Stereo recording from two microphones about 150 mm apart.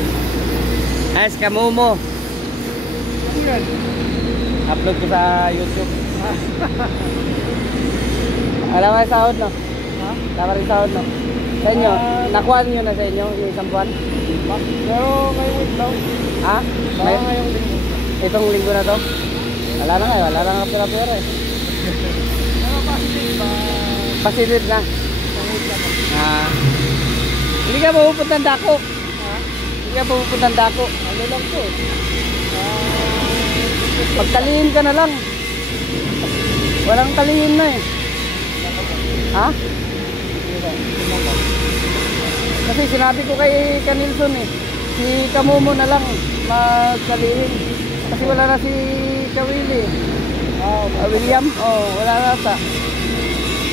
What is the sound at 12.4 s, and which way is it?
Speech, 30° right (ahead or behind).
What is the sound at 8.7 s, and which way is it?
Speech, 40° right (ahead or behind).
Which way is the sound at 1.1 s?
30° right (ahead or behind).